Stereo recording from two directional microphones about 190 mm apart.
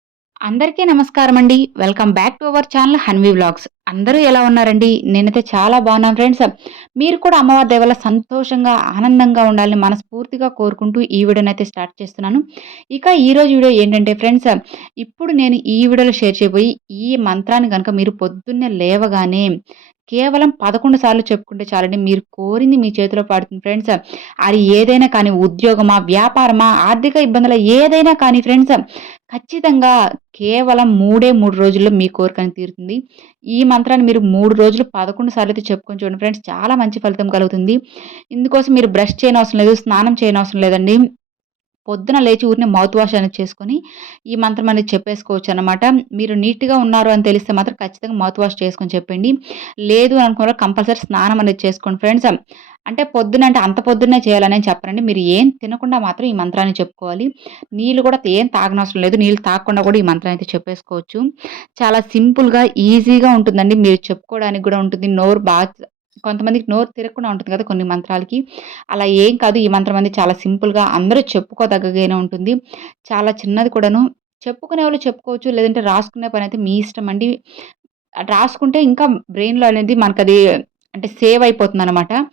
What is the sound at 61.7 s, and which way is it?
Speech, 55° right (ahead or behind).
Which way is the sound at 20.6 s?
40° right (ahead or behind).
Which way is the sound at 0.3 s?
45° right (ahead or behind).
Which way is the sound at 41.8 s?
40° right (ahead or behind).